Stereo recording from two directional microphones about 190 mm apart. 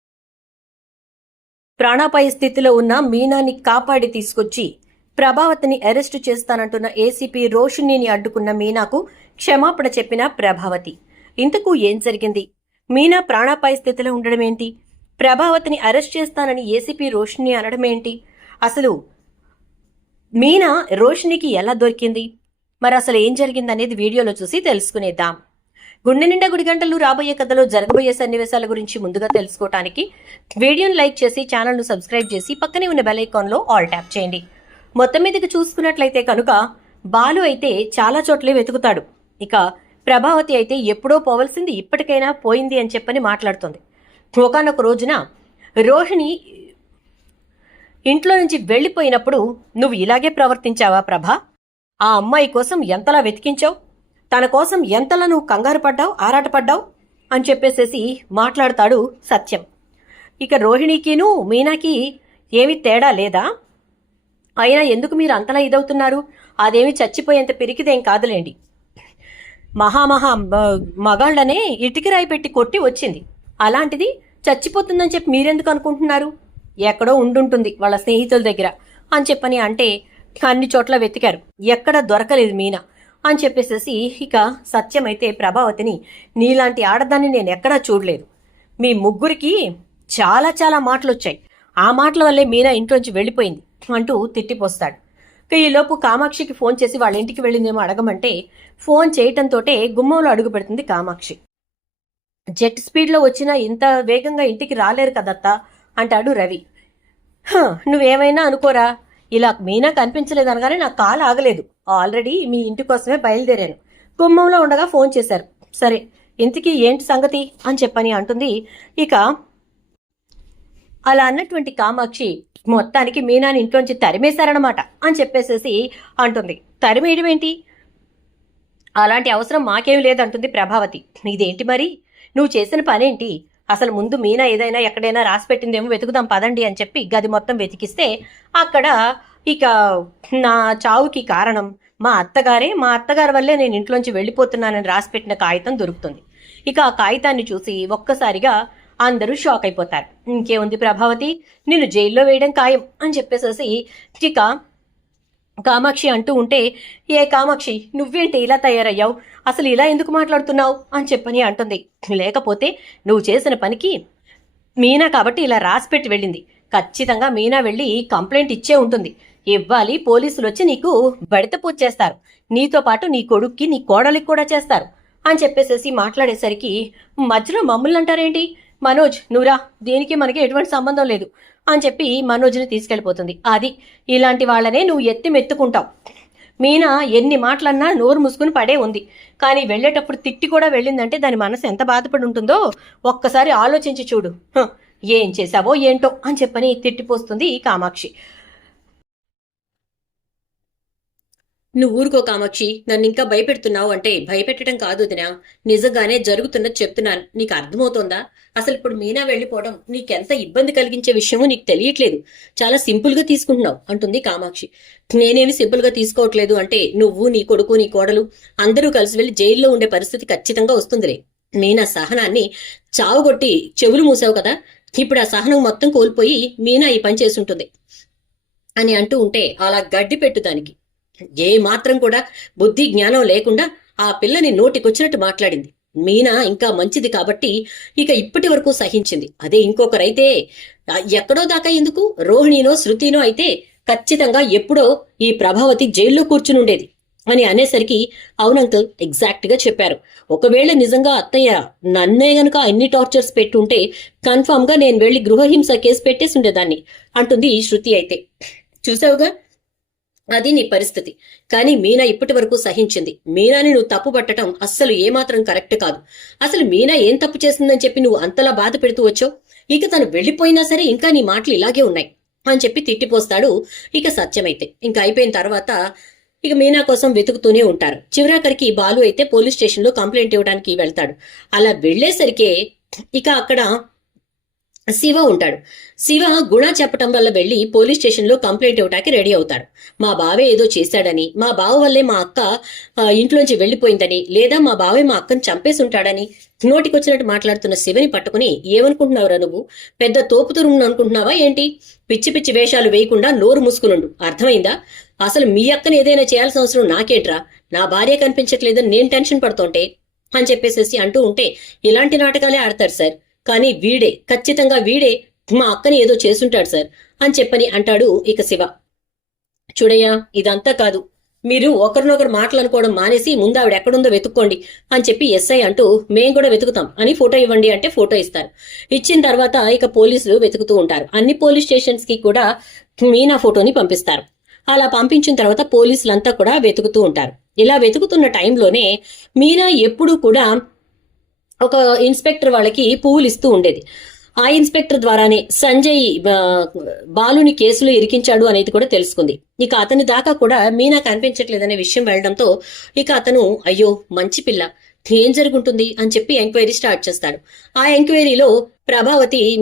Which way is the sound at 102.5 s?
5° right (ahead or behind).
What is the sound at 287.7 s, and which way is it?
Speech, 40° left (ahead or behind).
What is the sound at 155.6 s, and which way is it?
A woman's voice, 10° right (ahead or behind).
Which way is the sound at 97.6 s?
25° right (ahead or behind).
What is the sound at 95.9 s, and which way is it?
A woman's voice, 10° right (ahead or behind).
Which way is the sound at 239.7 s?
45° left (ahead or behind).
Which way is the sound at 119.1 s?
5° right (ahead or behind).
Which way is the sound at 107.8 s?
Centre (ahead or behind).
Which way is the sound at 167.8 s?
Centre (ahead or behind).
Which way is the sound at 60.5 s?
10° right (ahead or behind).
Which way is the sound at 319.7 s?
35° left (ahead or behind).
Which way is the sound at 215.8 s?
45° left (ahead or behind).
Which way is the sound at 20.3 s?
10° right (ahead or behind).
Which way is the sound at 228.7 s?
45° left (ahead or behind).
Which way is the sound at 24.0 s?
Centre (ahead or behind).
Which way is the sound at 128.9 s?
Centre (ahead or behind).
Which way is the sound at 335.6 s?
30° left (ahead or behind).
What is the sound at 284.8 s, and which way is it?
Speech, 40° left (ahead or behind).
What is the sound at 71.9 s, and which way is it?
A woman's voice, centre (ahead or behind).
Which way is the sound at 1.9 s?
10° right (ahead or behind).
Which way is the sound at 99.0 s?
10° right (ahead or behind).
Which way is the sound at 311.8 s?
40° left (ahead or behind).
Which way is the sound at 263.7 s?
45° left (ahead or behind).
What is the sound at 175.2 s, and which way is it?
A woman's voice, 10° right (ahead or behind).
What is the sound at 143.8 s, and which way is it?
A woman's voice, centre (ahead or behind).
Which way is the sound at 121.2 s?
Centre (ahead or behind).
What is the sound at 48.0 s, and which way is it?
A woman's voice, centre (ahead or behind).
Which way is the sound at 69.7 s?
10° right (ahead or behind).